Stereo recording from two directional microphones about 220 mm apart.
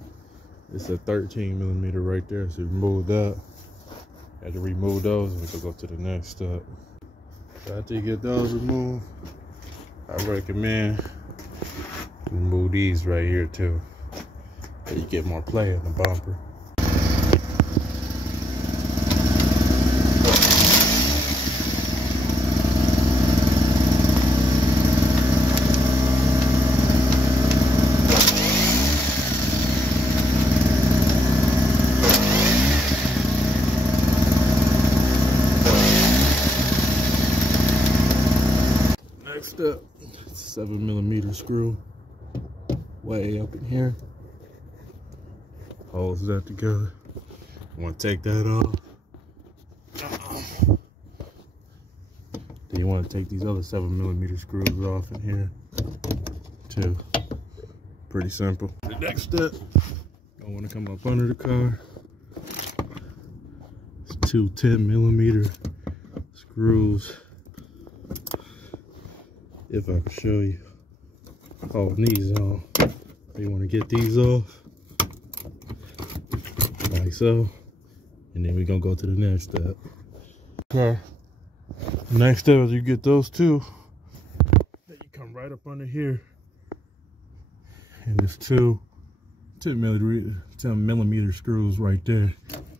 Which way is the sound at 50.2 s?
45° right (ahead or behind).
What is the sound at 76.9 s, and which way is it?
Speech, 5° left (ahead or behind).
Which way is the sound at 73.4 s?
5° right (ahead or behind).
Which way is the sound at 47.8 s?
30° right (ahead or behind).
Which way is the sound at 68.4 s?
5° left (ahead or behind).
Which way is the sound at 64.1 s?
Centre (ahead or behind).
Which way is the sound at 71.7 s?
5° left (ahead or behind).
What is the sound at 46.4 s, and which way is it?
Speech, 5° right (ahead or behind).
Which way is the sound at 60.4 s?
Centre (ahead or behind).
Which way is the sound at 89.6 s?
20° right (ahead or behind).